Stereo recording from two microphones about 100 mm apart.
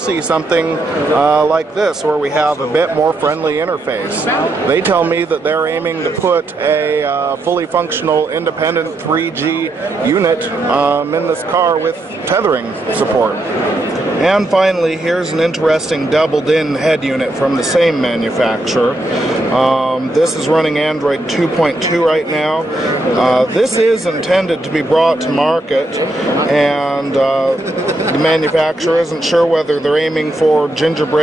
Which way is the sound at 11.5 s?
35° right (ahead or behind).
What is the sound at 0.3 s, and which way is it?
Speech, 15° right (ahead or behind).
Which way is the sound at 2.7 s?
25° right (ahead or behind).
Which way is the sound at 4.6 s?
25° right (ahead or behind).